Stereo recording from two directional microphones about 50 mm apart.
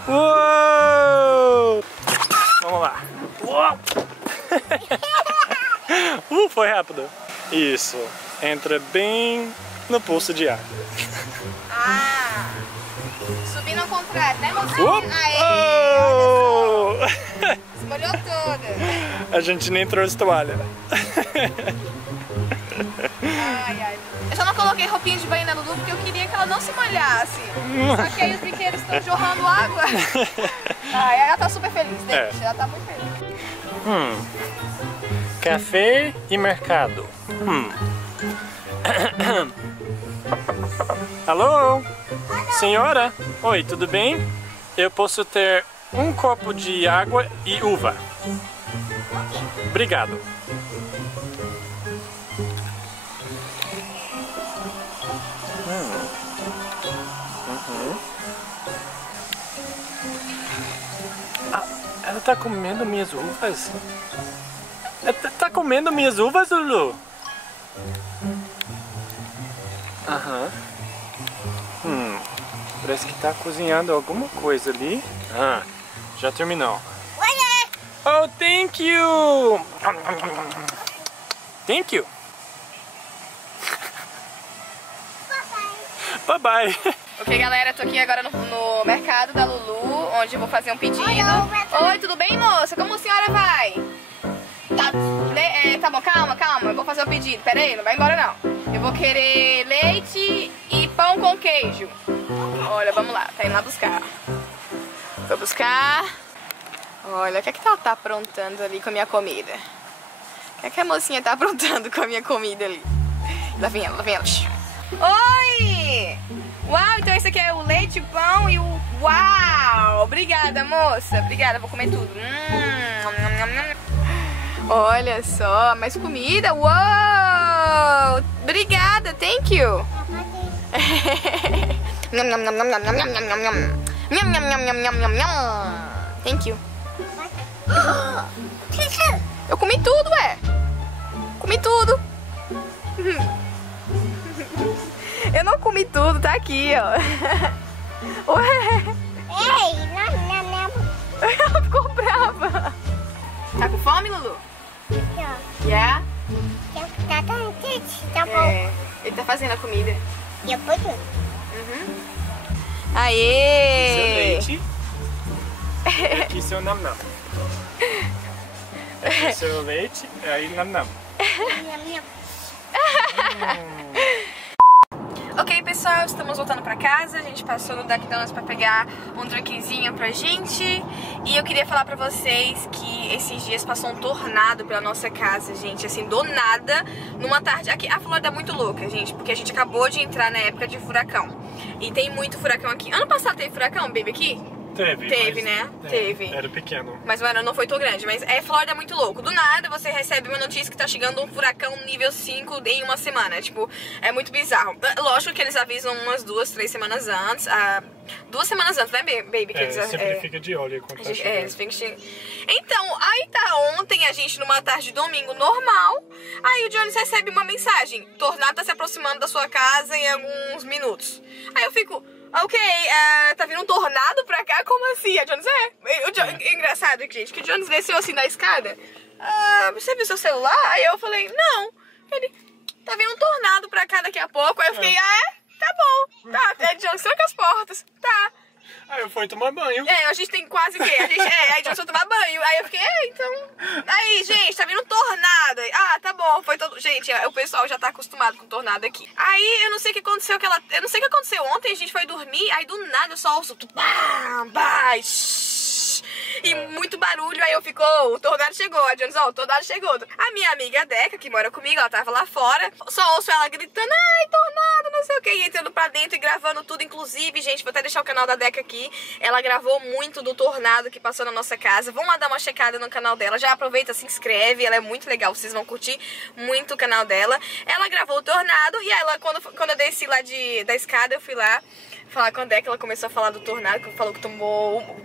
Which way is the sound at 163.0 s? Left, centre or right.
Centre.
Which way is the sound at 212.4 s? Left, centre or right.
Centre.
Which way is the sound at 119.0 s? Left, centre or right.
Right.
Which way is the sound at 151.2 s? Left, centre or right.
Left.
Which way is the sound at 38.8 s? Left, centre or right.
Centre.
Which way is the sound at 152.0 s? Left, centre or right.
Left.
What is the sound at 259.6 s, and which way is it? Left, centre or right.
Speech, left.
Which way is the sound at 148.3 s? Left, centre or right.
Left.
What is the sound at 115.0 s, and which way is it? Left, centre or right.
Speech, right.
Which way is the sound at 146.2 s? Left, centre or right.
Left.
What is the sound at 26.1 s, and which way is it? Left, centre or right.
Speech, centre.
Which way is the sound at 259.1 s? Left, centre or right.
Left.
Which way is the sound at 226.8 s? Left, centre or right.
Centre.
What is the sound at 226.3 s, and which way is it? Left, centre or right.
Speech, centre.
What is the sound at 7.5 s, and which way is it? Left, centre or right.
Speech, centre.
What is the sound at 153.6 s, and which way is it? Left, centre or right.
Speech, left.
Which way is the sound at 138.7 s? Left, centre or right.
Centre.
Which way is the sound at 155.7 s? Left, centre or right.
Left.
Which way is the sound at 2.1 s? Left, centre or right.
Right.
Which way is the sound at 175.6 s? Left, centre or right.
Left.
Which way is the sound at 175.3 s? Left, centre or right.
Centre.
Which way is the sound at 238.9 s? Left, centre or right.
Centre.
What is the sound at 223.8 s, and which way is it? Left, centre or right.
A woman's voice, left.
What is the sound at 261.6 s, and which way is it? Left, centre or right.
Speech, centre.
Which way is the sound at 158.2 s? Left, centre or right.
Left.